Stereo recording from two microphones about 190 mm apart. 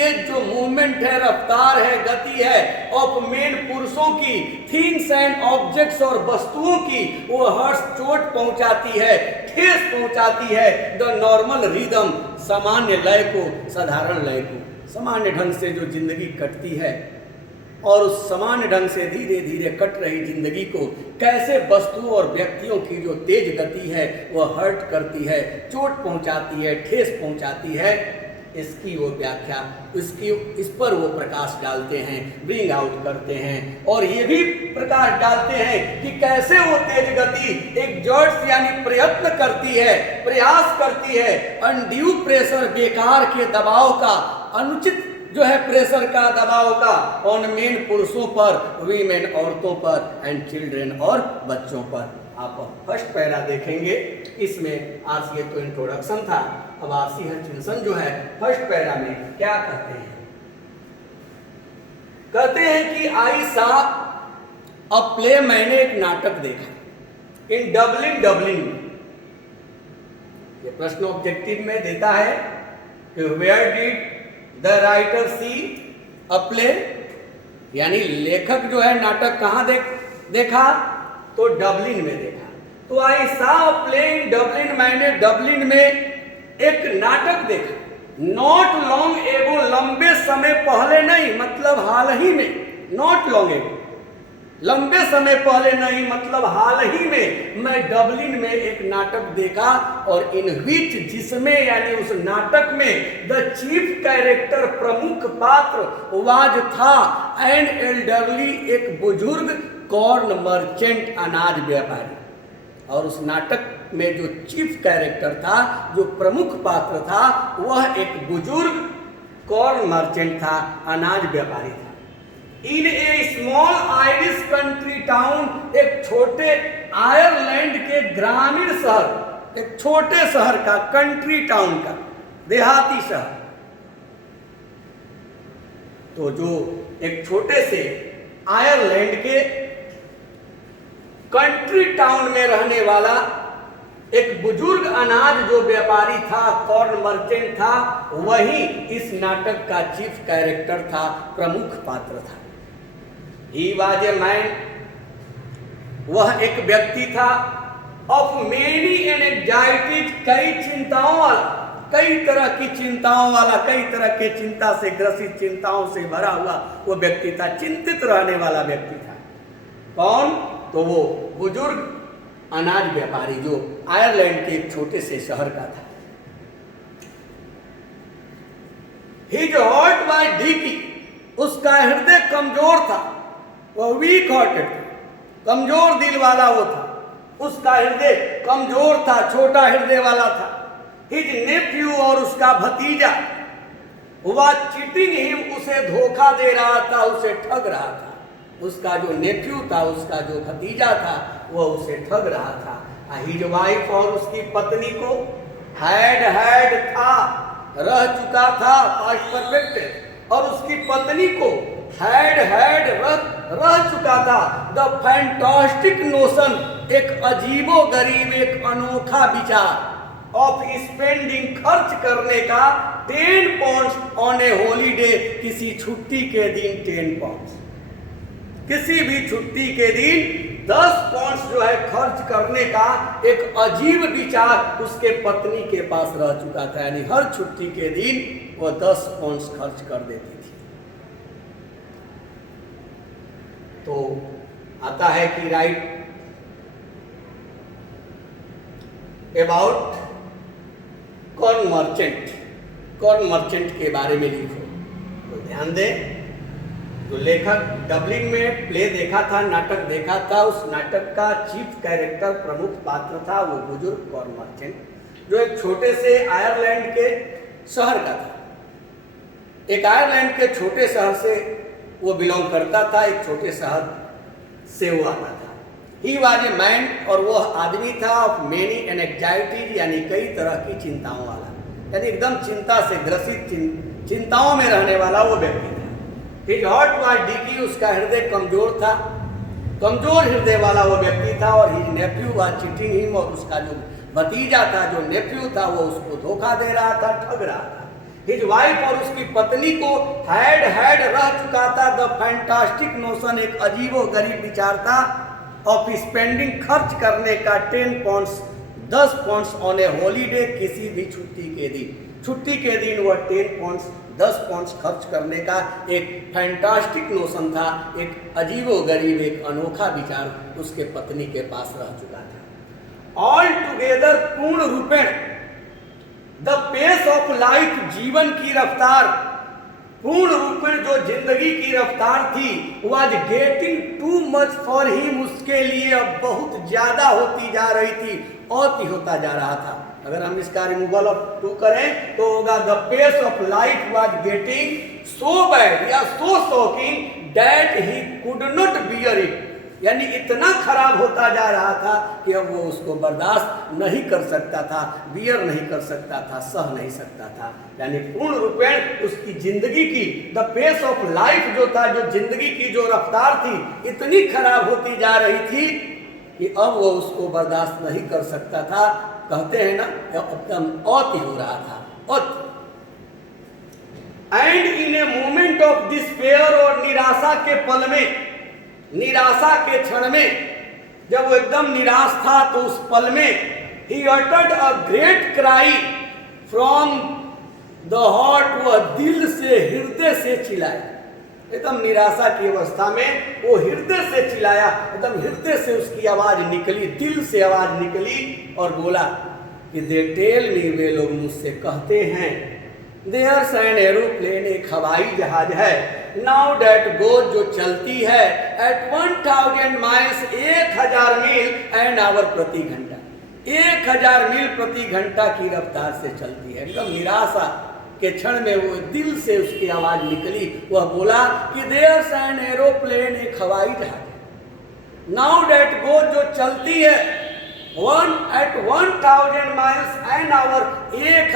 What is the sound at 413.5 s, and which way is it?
A man's voice, 25° right (ahead or behind).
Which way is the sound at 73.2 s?
15° right (ahead or behind).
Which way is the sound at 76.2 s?
25° right (ahead or behind).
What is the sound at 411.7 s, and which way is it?
A man's voice, 25° right (ahead or behind).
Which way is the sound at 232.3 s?
15° right (ahead or behind).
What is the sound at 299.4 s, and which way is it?
Speech, 25° right (ahead or behind).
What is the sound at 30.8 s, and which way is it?
A man's voice, 25° right (ahead or behind).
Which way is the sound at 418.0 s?
30° right (ahead or behind).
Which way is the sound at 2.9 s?
25° right (ahead or behind).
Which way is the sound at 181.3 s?
20° right (ahead or behind).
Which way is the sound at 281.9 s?
20° right (ahead or behind).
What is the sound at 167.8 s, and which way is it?
A man's voice, 15° right (ahead or behind).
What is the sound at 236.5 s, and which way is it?
Speech, 25° right (ahead or behind).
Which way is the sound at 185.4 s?
20° right (ahead or behind).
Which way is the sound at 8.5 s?
30° right (ahead or behind).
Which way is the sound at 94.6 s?
25° right (ahead or behind).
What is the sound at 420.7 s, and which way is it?
A man's voice, 25° right (ahead or behind).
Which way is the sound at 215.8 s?
20° right (ahead or behind).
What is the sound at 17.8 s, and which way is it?
A man's voice, 20° right (ahead or behind).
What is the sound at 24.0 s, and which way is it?
A man's voice, 25° right (ahead or behind).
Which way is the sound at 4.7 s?
25° right (ahead or behind).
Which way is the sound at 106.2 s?
25° right (ahead or behind).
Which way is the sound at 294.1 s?
25° right (ahead or behind).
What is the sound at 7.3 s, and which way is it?
A man's voice, 30° right (ahead or behind).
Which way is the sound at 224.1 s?
25° right (ahead or behind).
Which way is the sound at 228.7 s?
15° right (ahead or behind).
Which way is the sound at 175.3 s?
25° right (ahead or behind).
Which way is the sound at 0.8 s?
25° right (ahead or behind).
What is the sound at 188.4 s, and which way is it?
A man's voice, 15° right (ahead or behind).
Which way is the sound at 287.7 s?
25° right (ahead or behind).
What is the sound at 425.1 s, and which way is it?
A man's voice, 25° right (ahead or behind).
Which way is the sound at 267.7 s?
25° right (ahead or behind).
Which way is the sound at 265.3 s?
15° right (ahead or behind).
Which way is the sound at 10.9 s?
25° right (ahead or behind).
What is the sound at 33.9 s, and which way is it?
A man's voice, 30° right (ahead or behind).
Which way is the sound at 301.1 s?
25° right (ahead or behind).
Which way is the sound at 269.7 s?
25° right (ahead or behind).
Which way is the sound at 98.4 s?
20° right (ahead or behind).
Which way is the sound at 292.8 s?
25° right (ahead or behind).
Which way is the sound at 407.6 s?
25° right (ahead or behind).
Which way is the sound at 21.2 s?
30° right (ahead or behind).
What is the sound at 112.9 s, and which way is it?
A man's voice, 25° right (ahead or behind).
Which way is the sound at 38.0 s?
15° right (ahead or behind).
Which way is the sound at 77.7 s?
25° right (ahead or behind).